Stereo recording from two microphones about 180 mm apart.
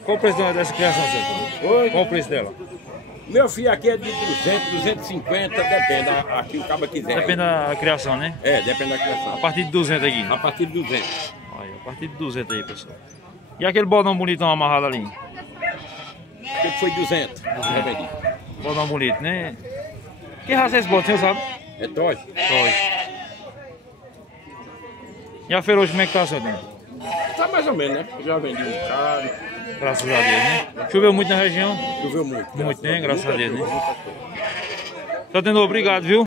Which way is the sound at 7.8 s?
Centre (ahead or behind).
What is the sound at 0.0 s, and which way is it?
Speech, 25° left (ahead or behind).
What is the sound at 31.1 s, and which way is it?
A man's voice, 20° left (ahead or behind).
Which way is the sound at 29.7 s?
15° left (ahead or behind).